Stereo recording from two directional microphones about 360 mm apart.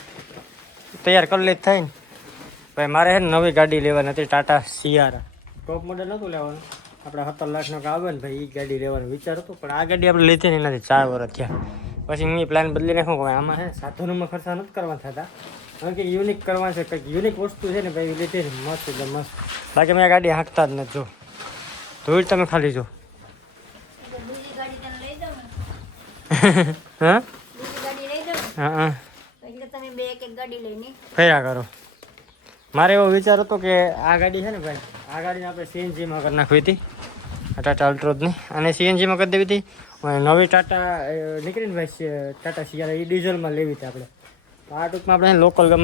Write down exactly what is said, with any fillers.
તૈયાર કરી લે થાય ને ભાઈ. મારે છે ને નવી ગાડી લેવાની હતી, ટાટા સિયારા. ટોપ મોડેલ નહોતું લેવાનું, આપણે સત્તર લાખનો આવે ને ભાઈ, એ ગાડી લેવાનો વિચાર હતો. પણ આ ગાડી આપણે લીધી ને એનાથી ચાર વર્ષ થયા. પછી મેં પ્લાન બદલી નાખ્યો કે આમાં છે સાધનોમાં ખર્ચા નથી કરવા થતા, કારણ કે યુનિક કરવા છે, કંઈક યુનિક વસ્તુ છે ને ભાઈ, લીધી ને મસ્ત એટલે મસ્ત. બાકી મેં આ ગાડી હાંકતા જ નથી. જો ધૂળ તમે ખાલી જો. હા હા ફેરા કરો. મારે એવો વિચાર હતો કે આ ગાડી છે ને ભાઈ, આ ગાડીને આપણે સીએનજીમાં કરી નાખવી હતી, ટાટા અલ્ટ્રોઝની, અને સીએનજીમાં કરી દેવી હતી. નવી ટાટા નીકળીને ભાઈ ટાટા સિયારા, એ ડીઝલમાં લેવી હતી આપણે. આ ટૂંકમાં આપણે લોકલ ગમે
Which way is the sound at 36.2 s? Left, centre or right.
Left.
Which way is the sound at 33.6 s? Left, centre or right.
Centre.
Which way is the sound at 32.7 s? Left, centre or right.
Centre.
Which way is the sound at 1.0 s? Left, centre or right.
Centre.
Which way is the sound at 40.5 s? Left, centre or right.
Left.